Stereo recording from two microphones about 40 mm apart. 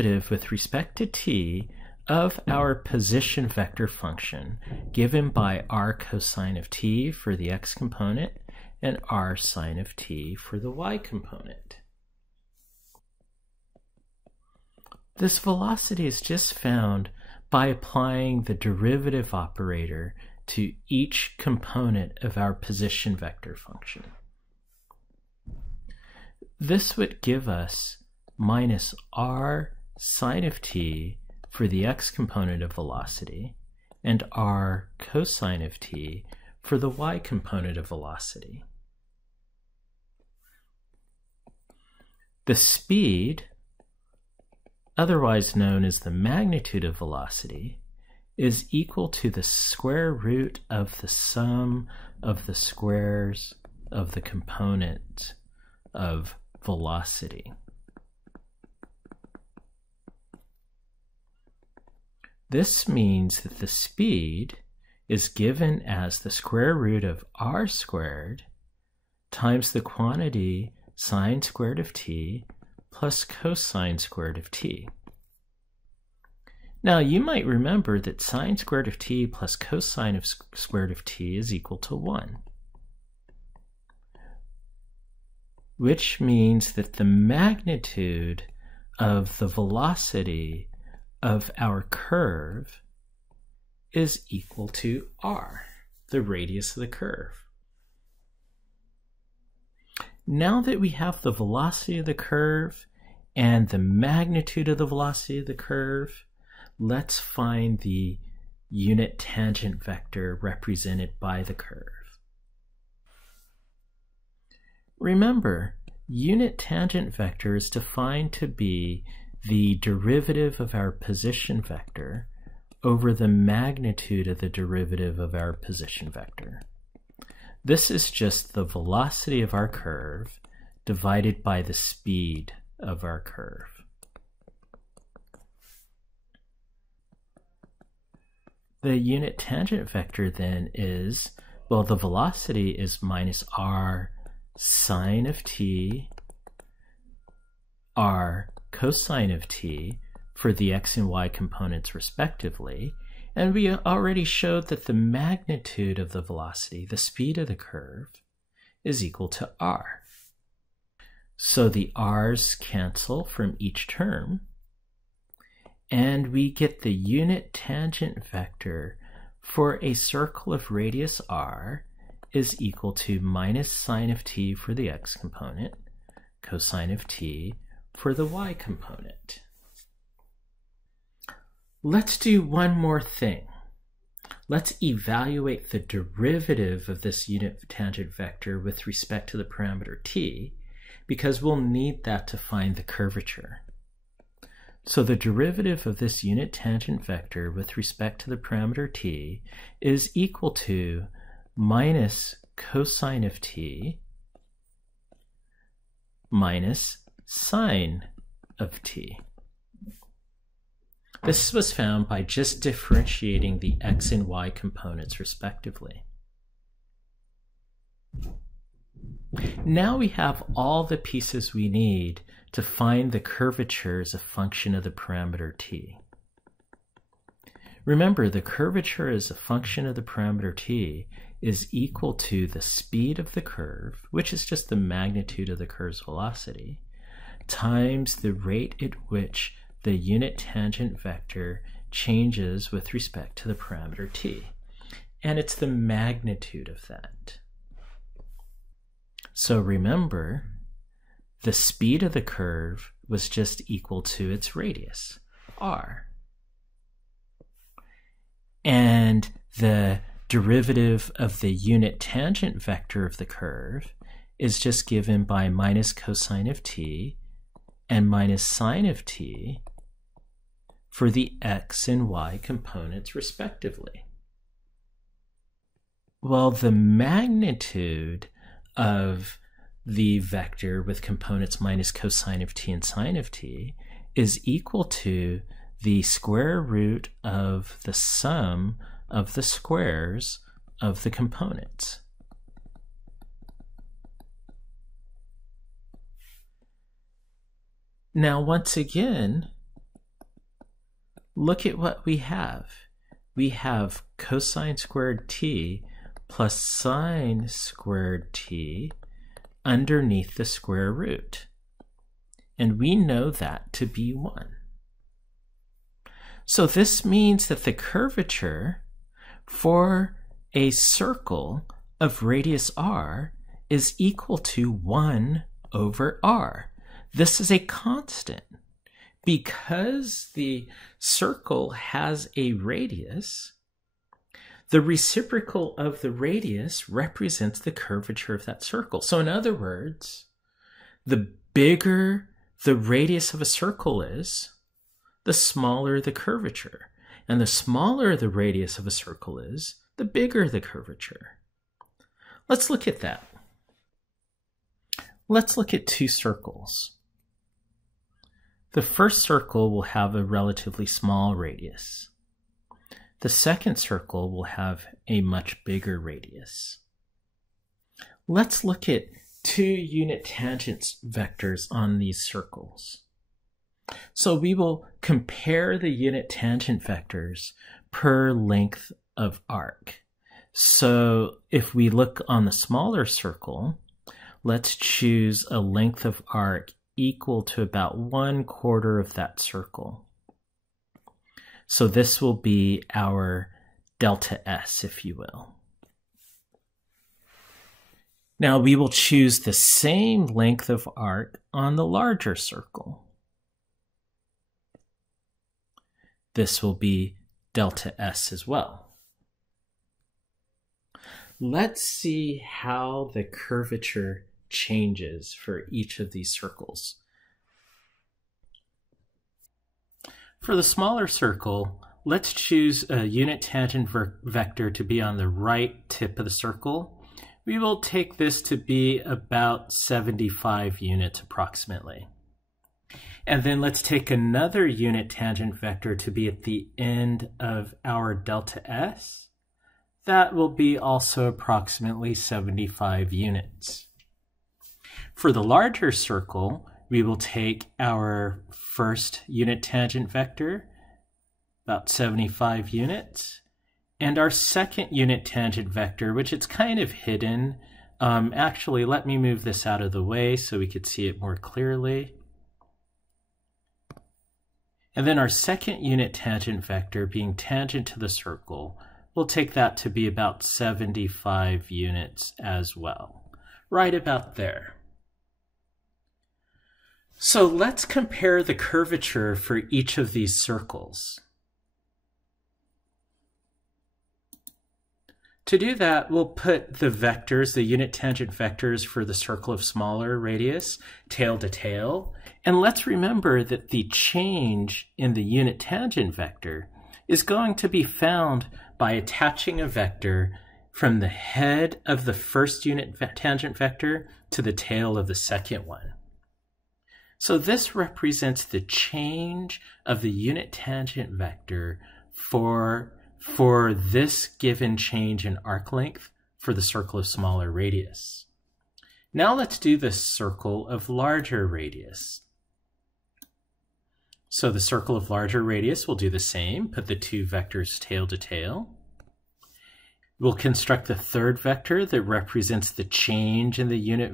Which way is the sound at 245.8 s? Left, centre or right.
Centre.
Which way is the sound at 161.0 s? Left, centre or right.
Left.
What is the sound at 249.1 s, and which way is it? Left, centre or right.
Speech, left.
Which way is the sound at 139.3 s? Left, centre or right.
Left.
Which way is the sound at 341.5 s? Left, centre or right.
Centre.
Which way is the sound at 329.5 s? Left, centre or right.
Left.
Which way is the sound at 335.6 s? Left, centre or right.
Centre.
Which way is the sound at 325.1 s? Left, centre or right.
Centre.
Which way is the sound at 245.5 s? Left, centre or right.
Centre.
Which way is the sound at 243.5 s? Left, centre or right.
Centre.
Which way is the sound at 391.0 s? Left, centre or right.
Left.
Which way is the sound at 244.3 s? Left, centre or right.
Centre.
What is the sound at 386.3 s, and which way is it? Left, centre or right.
Speech, left.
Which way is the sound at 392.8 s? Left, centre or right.
Left.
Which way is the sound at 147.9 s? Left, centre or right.
Left.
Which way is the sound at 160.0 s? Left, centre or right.
Centre.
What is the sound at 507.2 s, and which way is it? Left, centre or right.
Speech, left.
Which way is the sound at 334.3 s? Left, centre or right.
Centre.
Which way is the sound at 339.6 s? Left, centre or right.
Centre.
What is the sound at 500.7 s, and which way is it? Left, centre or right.
Speech, centre.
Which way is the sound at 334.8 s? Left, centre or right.
Centre.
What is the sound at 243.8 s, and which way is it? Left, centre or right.
Speech, left.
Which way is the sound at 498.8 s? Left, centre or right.
Left.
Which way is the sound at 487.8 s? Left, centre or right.
Left.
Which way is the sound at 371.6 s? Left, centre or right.
Centre.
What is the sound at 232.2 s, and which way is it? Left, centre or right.
Speech, left.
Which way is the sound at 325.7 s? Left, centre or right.
Centre.